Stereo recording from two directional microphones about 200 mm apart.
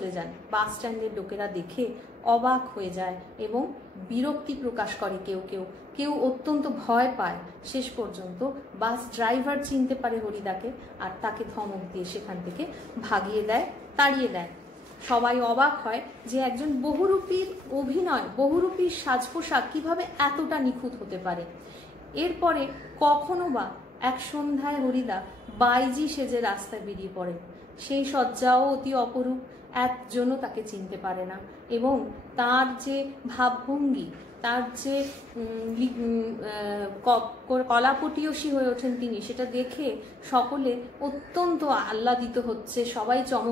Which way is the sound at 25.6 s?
10° right (ahead or behind).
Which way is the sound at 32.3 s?
10° right (ahead or behind).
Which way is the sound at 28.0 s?
10° right (ahead or behind).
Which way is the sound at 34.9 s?
10° right (ahead or behind).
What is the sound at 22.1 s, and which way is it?
A woman's voice, 10° right (ahead or behind).